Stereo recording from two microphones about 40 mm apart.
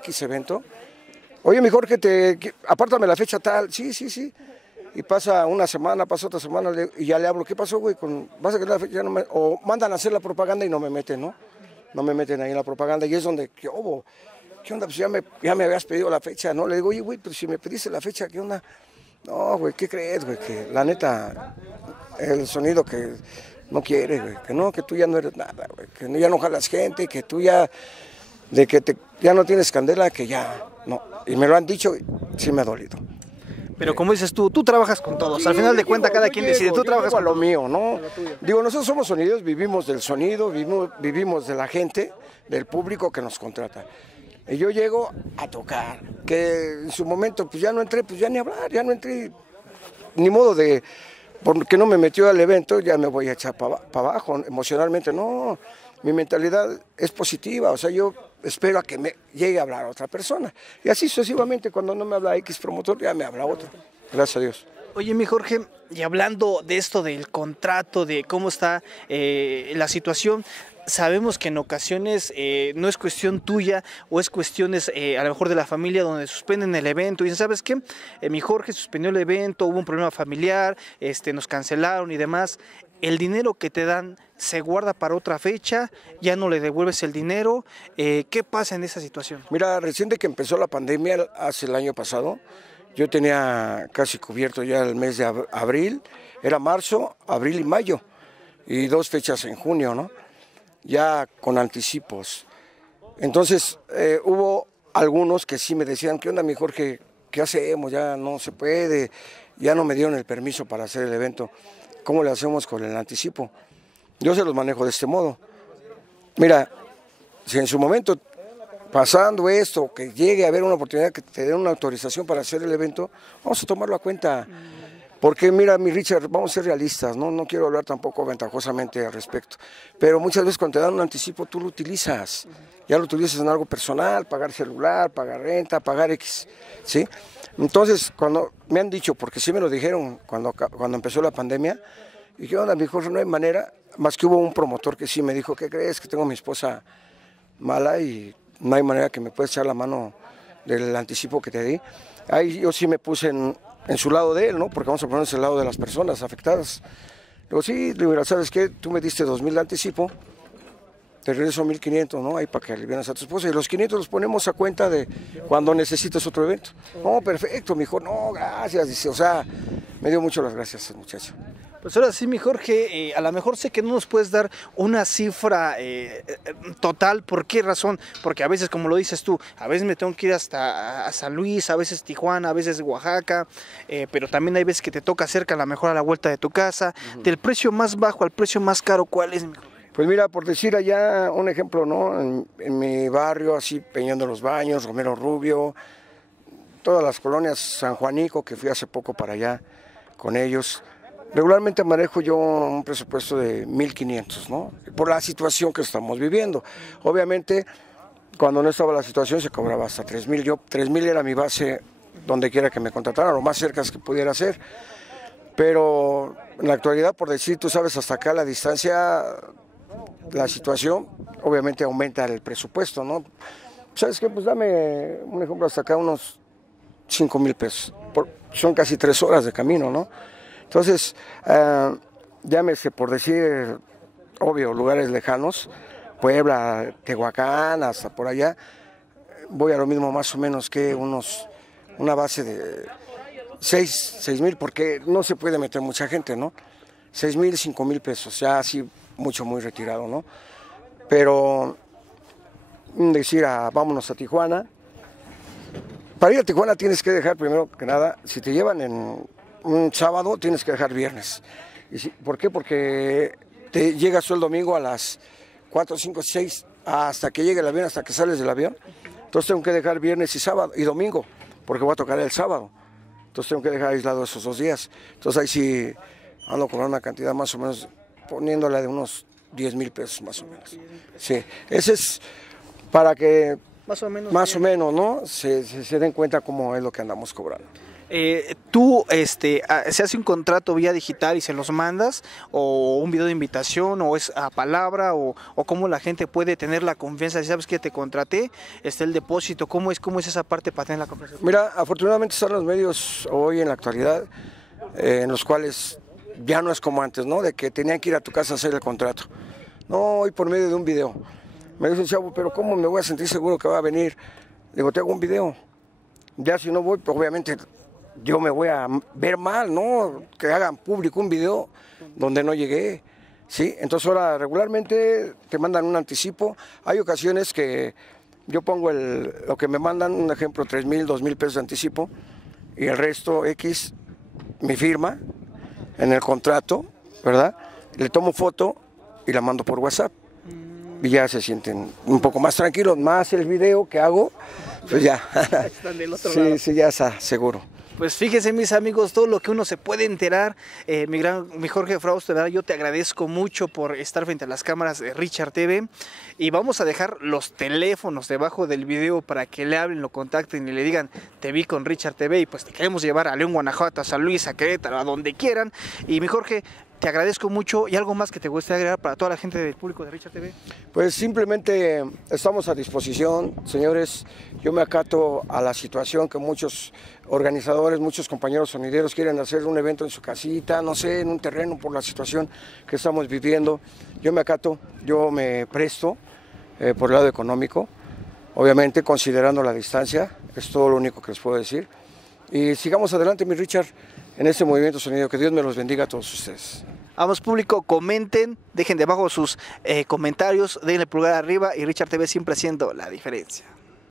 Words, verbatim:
X evento. Oye, mi Jorge, te, apártame la fecha tal. Sí, sí, sí. Y pasa una semana, pasa otra semana y ya le hablo. ¿Qué pasó, güey? Con, ¿vas a querer la fecha? No me, o mandan a hacer la propaganda y no me meten, ¿no? No me meten ahí en la propaganda y es donde, ¿qué hubo? ¿Qué onda? Pues ya me, ya me habías pedido la fecha, ¿no? Le digo, oye, güey, pero si me pediste la fecha, ¿qué onda? No, güey, ¿qué crees, güey? Que la neta, el sonido que no quiere, güey. Que no, que tú ya no eres nada, güey. Que ya no jalas gente, que tú ya, de que te, ya no tienes candela, que ya, no. Y me lo han dicho y sí me ha dolido. Pero como dices tú, tú trabajas con todos, sí, al final de cuentas cada quien decide, tú trabajas con lo mío, ¿no? Digo, nosotros somos sonideros, vivimos del sonido, vivimos, vivimos de la gente, del público que nos contrata. Y yo llego a tocar, que en su momento pues ya no entré, pues ya ni hablar, ya no entré, ni modo de, porque no me metió al evento, ya me voy a echar para pa abajo, emocionalmente, no, mi mentalidad es positiva, o sea, yo espero a que me llegue a hablar a otra persona. Y así sucesivamente, cuando no me habla X promotor, ya me habla otro. Gracias a Dios. Oye, mi Jorge, y hablando de esto del contrato, de cómo está eh, la situación, sabemos que en ocasiones eh, no es cuestión tuya o es cuestiones eh, a lo mejor de la familia donde suspenden el evento y dicen, ¿sabes qué? Eh, mi Jorge suspendió el evento, hubo un problema familiar, este, nos cancelaron y demás. El dinero que te dan se guarda para otra fecha, ya no le devuelves el dinero. Eh, ¿Qué pasa en esa situación? Mira, recién de que empezó la pandemia, hace el año pasado, yo tenía casi cubierto ya el mes de ab abril, era marzo, abril y mayo, y dos fechas en junio, ¿no? Ya con anticipos. Entonces eh, hubo algunos que sí me decían, ¿qué onda, mi Jorge? ¿Qué hacemos? Ya no se puede, ya no me dieron el permiso para hacer el evento. ¿Cómo le hacemos con el anticipo? Yo se los manejo de este modo. Mira, si en su momento, pasando esto, que llegue a haber una oportunidad que te den una autorización para hacer el evento, vamos a tomarlo a cuenta. Porque mira, mi Richard, vamos a ser realistas, ¿no? No quiero hablar tampoco ventajosamente al respecto, pero muchas veces cuando te dan un anticipo tú lo utilizas, ya lo utilizas en algo personal, pagar celular, pagar renta, pagar X, ¿sí? Entonces, cuando me han dicho, porque sí me lo dijeron cuando, cuando empezó la pandemia, y ¿qué onda, mi Jorge? No hay manera, más que hubo un promotor que sí me dijo, ¿qué crees? Que tengo a mi esposa mala y no hay manera que me puedas echar la mano del anticipo que te di. Ahí yo sí me puse en... en su lado de él, ¿no? Porque vamos a ponernos el lado de las personas afectadas. Digo, sí, mira, ¿sabes qué? Tú me diste dos mil de anticipo, te regreso mil quinientos, ¿no? Ahí para que alivianas a tu esposa. Y los quinientos los ponemos a cuenta de cuando necesites otro evento. No, perfecto, mi hijo, no, gracias. Dice, o sea, me dio mucho las gracias el muchacho. Pues ahora sí, mi Jorge, eh, a lo mejor sé que no nos puedes dar una cifra eh, total. ¿Por qué razón? Porque a veces, como lo dices tú, a veces me tengo que ir hasta a San Luis, a veces Tijuana, a veces Oaxaca, eh, pero también hay veces que te toca cerca, a lo mejor a la vuelta de tu casa. Uh-huh. Del precio más bajo al precio más caro, ¿cuál es, mi Jorge? Pues mira, por decir allá un ejemplo, ¿no? En, en mi barrio, así, Peñón de los Baños, Romero Rubio, todas las colonias, San Juanico, que fui hace poco para allá con ellos. Regularmente manejo yo un presupuesto de mil quinientos, ¿no? Por la situación que estamos viviendo. Obviamente, cuando no estaba la situación se cobraba hasta tres mil. Yo, tres mil era mi base donde quiera que me contrataran, lo más cerca que pudiera ser. Pero en la actualidad, por decir, tú sabes, hasta acá la distancia, la situación, obviamente aumenta el presupuesto, ¿no? ¿Sabes qué? Pues dame un ejemplo, hasta acá unos cinco mil pesos. Por, son casi tres horas de camino, ¿no? Entonces, uh, llámese, por decir, obvio, lugares lejanos, Puebla, Tehuacán, hasta por allá, voy a lo mismo más o menos que unos, una base de seis mil, porque no se puede meter mucha gente, ¿no? seis mil, cinco mil pesos, ya así mucho, muy retirado, ¿no? Pero, decir, a, vámonos a Tijuana. Para ir a Tijuana tienes que dejar, primero que nada, si te llevan en un sábado, tienes que dejar viernes. ¿Y si, ¿Por qué? Porque te llegas tú el domingo a las cuatro, cinco, seis, hasta que llegue el avión, hasta que sales del avión. Entonces tengo que dejar viernes y sábado y domingo, porque voy a tocar el sábado. Entonces tengo que dejar aislado esos dos días. Entonces ahí sí ando con una cantidad más o menos, poniéndola de unos diez mil pesos más o menos. Sí, ese es para que más o menos, más o menos ¿no? Se, se, se den cuenta cómo es lo que andamos cobrando. Eh, ¿Tú este, se hace un contrato vía digital y se los mandas, o un video de invitación, o es a palabra, o, o cómo la gente puede tener la confianza de, sabes que te contraté, está el depósito, cómo es, cómo es esa parte para tener la confianza? Mira, afortunadamente están los medios hoy en la actualidad, eh, en los cuales ya no es como antes, ¿no? De que tenían que ir a tu casa a hacer el contrato. No, hoy por medio de un video. Me dice, chavo, pero ¿cómo me voy a sentir seguro que va a venir? Digo, te hago un video. Ya si no voy, pues obviamente yo me voy a ver mal, ¿no? Que hagan público un video donde no llegué, ¿sí? Entonces ahora regularmente te mandan un anticipo. Hay ocasiones que yo pongo el, lo que me mandan, un ejemplo, tres mil, dos mil pesos de anticipo, y el resto X, mi firma en el contrato, ¿verdad? Le tomo foto y la mando por WhatsApp. Y ya se sienten un poco más tranquilos, más el video que hago, pues ya, están del otro lado. Sí, sí, ya está seguro. Pues fíjense, mis amigos, todo lo que uno se puede enterar. eh, mi, gran, mi Jorge Frausto, ¿verdad? Yo te agradezco mucho por estar frente a las cámaras de Richard T V, y vamos a dejar los teléfonos debajo del video para que le hablen, lo contacten y le digan, te vi con Richard T V y pues te queremos llevar a León, Guanajuato, a San Luis, a Querétaro, a donde quieran. Y mi Jorge, te agradezco mucho. ¿Y algo más que te gustaría agregar para toda la gente del público de Richard T V? Pues simplemente estamos a disposición, señores. Yo me acato a la situación que muchos organizadores, muchos compañeros sonideros quieren hacer un evento en su casita, no sé, en un terreno, por la situación que estamos viviendo. Yo me acato, yo me presto eh, por el lado económico, obviamente considerando la distancia, es todo lo único que les puedo decir. Y sigamos adelante, mi Richard, en este movimiento sonido. Que Dios me los bendiga a todos ustedes. Vamos, público, comenten, dejen debajo sus eh, comentarios, denle pulgar arriba, y Richard T V siempre haciendo la diferencia.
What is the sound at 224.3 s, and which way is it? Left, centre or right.
A man's voice, left.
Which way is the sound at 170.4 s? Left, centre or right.
Left.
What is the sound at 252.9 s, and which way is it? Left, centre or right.
Speech, centre.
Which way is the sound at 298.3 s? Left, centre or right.
Centre.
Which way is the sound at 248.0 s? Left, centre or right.
Centre.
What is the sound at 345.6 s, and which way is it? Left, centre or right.
Speech, centre.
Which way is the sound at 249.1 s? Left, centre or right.
Centre.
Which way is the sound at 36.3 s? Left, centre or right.
Centre.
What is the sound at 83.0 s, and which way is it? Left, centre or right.
Speech, centre.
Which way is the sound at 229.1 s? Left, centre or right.
Centre.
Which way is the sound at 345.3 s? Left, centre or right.
Centre.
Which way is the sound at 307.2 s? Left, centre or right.
Centre.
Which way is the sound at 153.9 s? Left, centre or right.
Centre.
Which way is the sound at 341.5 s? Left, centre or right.
Centre.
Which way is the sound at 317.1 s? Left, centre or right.
Centre.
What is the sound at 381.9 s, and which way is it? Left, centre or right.
Speech, centre.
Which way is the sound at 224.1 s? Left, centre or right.
Left.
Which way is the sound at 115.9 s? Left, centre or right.
Centre.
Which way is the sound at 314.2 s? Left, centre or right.
Centre.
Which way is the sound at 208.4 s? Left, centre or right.
Left.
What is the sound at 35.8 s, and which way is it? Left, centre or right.
Speech, centre.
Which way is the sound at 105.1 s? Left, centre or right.
Centre.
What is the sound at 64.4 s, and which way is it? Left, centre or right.
A man's voice, centre.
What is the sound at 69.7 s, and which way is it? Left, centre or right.
A man's voice, centre.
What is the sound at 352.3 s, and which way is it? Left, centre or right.
Speech, right.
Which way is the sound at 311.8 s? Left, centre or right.
Left.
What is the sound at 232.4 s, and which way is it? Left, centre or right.
A man's voice, left.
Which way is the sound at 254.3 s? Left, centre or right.
Left.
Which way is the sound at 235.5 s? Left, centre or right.
Left.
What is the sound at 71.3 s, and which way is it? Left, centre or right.
Speech, centre.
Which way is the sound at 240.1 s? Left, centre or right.
Centre.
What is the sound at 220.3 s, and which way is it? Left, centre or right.
Speech, left.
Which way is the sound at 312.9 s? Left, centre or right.
Centre.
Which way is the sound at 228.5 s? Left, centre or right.
Left.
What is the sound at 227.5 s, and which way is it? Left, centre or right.
Speech, centre.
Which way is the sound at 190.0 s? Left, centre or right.
Left.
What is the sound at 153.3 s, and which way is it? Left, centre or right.
Speech, centre.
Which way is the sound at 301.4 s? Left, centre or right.
Centre.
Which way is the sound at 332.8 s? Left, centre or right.
Centre.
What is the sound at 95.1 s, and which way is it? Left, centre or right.
Speech, centre.